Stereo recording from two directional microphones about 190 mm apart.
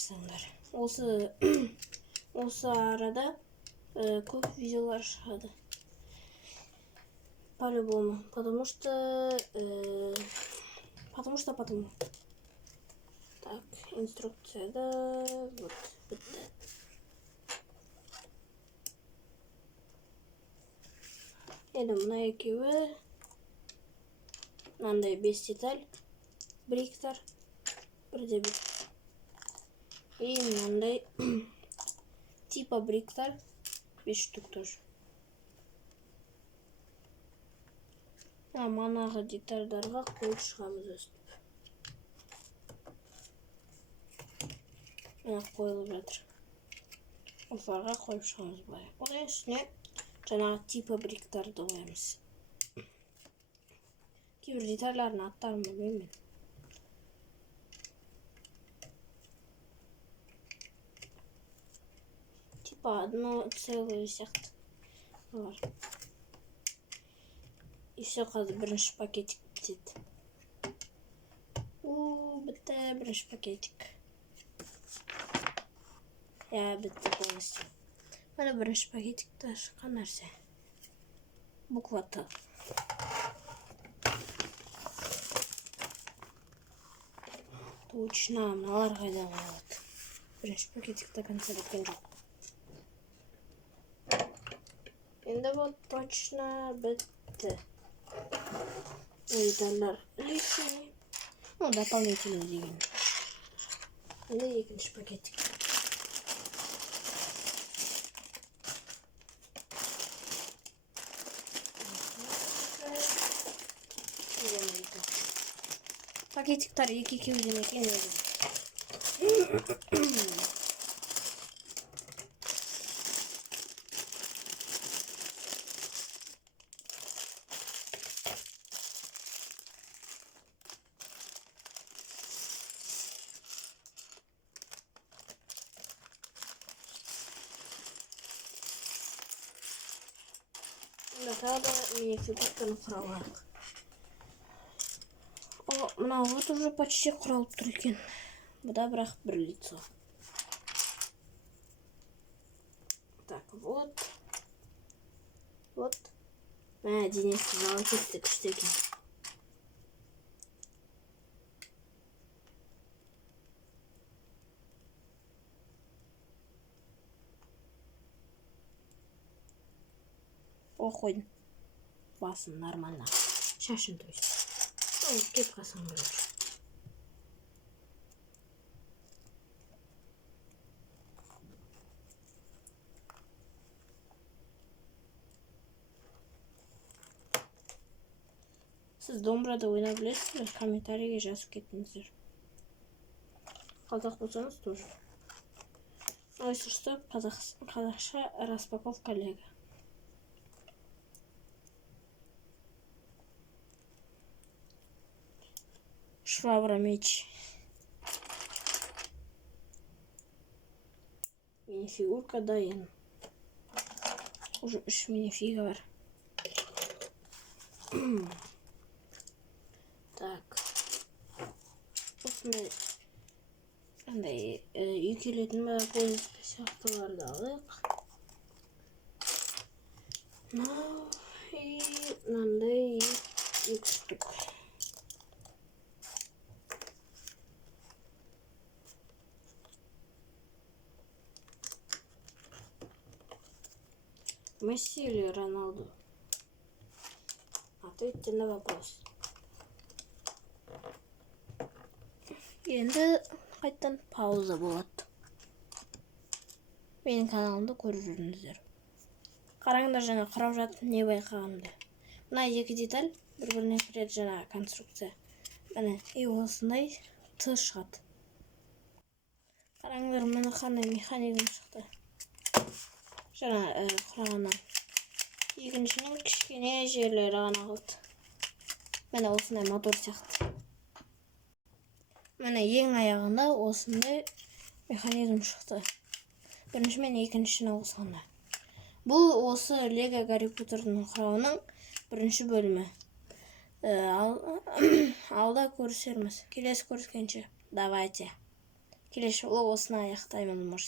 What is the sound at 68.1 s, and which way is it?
Speech, 35° right (ahead or behind).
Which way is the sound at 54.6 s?
35° right (ahead or behind).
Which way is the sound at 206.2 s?
35° right (ahead or behind).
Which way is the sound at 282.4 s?
40° right (ahead or behind).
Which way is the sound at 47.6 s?
40° right (ahead or behind).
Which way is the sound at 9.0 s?
25° right (ahead or behind).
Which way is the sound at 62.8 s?
35° right (ahead or behind).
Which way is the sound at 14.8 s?
15° right (ahead or behind).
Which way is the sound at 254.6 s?
15° right (ahead or behind).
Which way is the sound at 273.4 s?
35° right (ahead or behind).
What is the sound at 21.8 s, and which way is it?
Speech, 25° right (ahead or behind).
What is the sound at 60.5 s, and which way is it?
Typing, 15° right (ahead or behind).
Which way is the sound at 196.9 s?
30° right (ahead or behind).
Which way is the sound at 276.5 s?
30° right (ahead or behind).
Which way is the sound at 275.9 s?
5° right (ahead or behind).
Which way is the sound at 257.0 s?
30° right (ahead or behind).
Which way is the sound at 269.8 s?
35° right (ahead or behind).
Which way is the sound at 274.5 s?
Centre (ahead or behind).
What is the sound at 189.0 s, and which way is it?
A woman's voice, 30° right (ahead or behind).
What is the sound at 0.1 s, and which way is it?
Speech, 40° right (ahead or behind).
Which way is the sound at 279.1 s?
30° right (ahead or behind).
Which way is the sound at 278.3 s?
Centre (ahead or behind).